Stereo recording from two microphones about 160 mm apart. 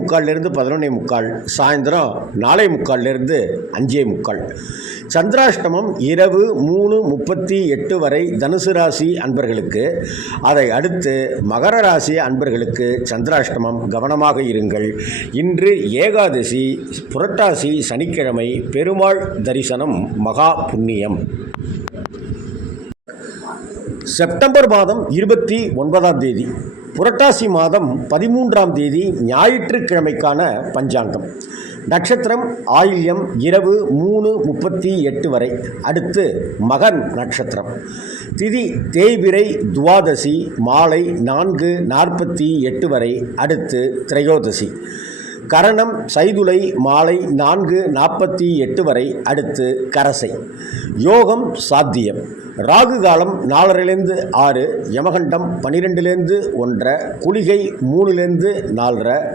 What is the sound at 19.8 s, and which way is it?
A man's voice, 30° right (ahead or behind).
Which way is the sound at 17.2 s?
35° right (ahead or behind).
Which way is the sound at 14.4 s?
30° right (ahead or behind).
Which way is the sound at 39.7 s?
45° right (ahead or behind).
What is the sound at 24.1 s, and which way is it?
A man's voice, 60° right (ahead or behind).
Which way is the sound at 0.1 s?
50° right (ahead or behind).